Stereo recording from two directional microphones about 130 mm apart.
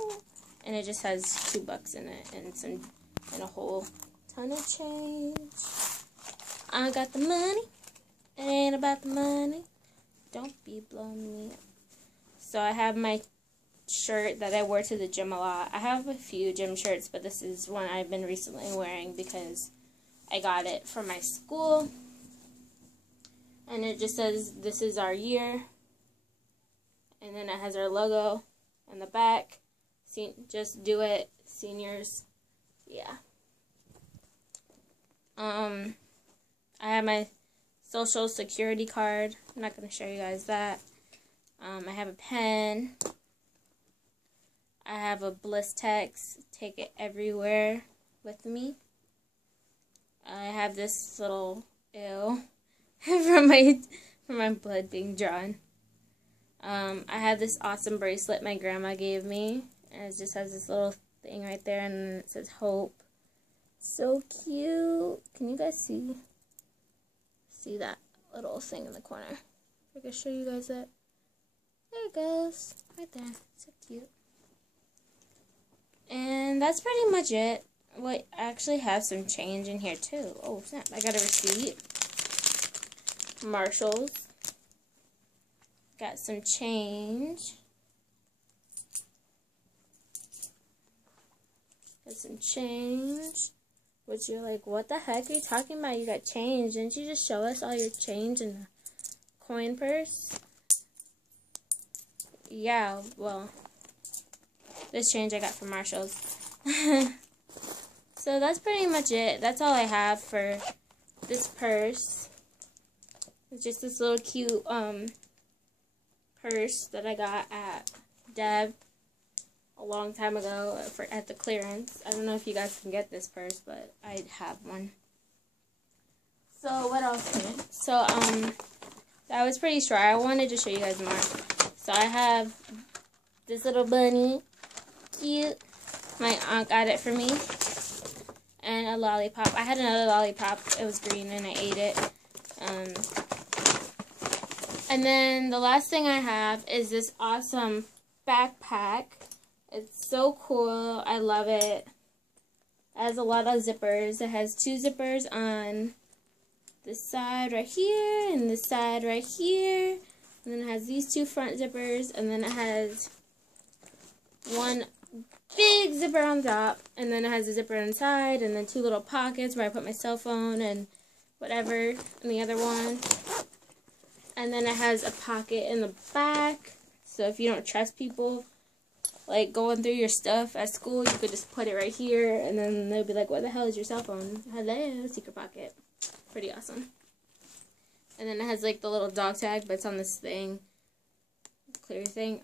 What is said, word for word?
And it just has two bucks in it and some and a whole ton of change. I got the money. It ain't about the money. Don't be blowing me up. So I have my shirt that I wear to the gym a lot. I have a few gym shirts, but this is one I've been recently wearing because I got it from my school. And it just says, this is our year. And then it has our logo in the back. See, just do it, seniors. Yeah. Um, I have my social security card. I'm not going to show you guys that. Um, I have a pen. I have a Blistex. Take it everywhere with me. I have this little ew from my from my blood being drawn. Um, I have this awesome bracelet my grandma gave me. And it just has this little thing right there, and then it says hope. So cute. Can you guys see? See that little thing in the corner? I can show you guys that. There it goes. Right there. So cute. And that's pretty much it. Wait, I actually have some change in here too. Oh snap, I got a receipt. Marshalls. Got some change. Got some change. Which you're like, what the heck are you talking about? You got change. Didn't you just show us all your change in the coin purse? Yeah, well, this change I got from Marshalls. So that's pretty much it. That's all I have for this purse. It's just this little cute um purse that I got at Deb a long time ago for at the clearance. I don't know if you guys can get this purse, but I have one. So what else can I? So um that was pretty short. I wanted to show you guys more. So I have this little bunny, cute. My aunt got it for me, and a lollipop. I had another lollipop. It was green, and I ate it. Um, and then the last thing I have is this awesome backpack. It's so cool. I love it. It has a lot of zippers. It has two zippers on this side right here and this side right here. And then it has these two front zippers. And then it has one big zipper on top. And then it has a zipper inside. And then two little pockets where I put my cell phone and whatever in the other one. And then it has a pocket in the back. So if you don't trust people, like going through your stuff at school, you could just put it right here, and then they'll be like, what the hell is your cell phone? Hello, secret pocket. Pretty awesome. And then it has like the little dog tag, but it's on this thing, clear thing.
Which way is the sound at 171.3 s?
Centre (ahead or behind).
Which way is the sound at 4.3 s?
20° right (ahead or behind).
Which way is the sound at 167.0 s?
10° right (ahead or behind).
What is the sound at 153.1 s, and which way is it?
A woman's voice, 10° left (ahead or behind).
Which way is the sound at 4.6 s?
20° right (ahead or behind).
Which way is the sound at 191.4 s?
Centre (ahead or behind).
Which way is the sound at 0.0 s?
5° left (ahead or behind).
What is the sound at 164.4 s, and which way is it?
A woman's voice, centre (ahead or behind).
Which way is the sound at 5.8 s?
Centre (ahead or behind).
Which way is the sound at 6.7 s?
5° right (ahead or behind).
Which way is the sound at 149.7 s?
10° right (ahead or behind).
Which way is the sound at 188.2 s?
Centre (ahead or behind).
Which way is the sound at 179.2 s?
Centre (ahead or behind).